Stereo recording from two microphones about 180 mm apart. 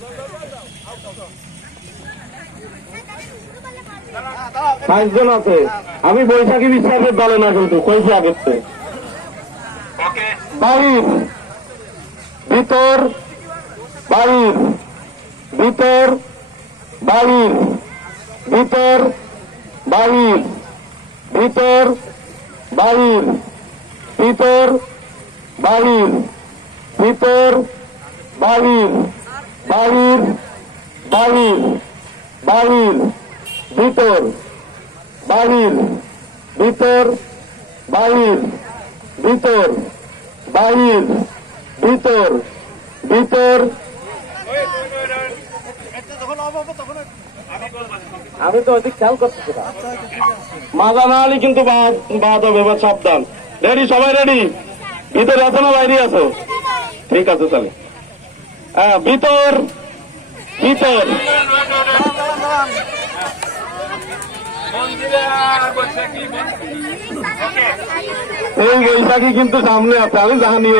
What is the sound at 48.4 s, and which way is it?
A man's voice, 30° right (ahead or behind).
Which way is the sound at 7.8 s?
40° right (ahead or behind).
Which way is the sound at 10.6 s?
30° right (ahead or behind).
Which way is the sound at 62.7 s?
65° right (ahead or behind).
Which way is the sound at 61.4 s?
25° left (ahead or behind).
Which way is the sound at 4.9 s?
40° right (ahead or behind).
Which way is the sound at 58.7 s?
35° right (ahead or behind).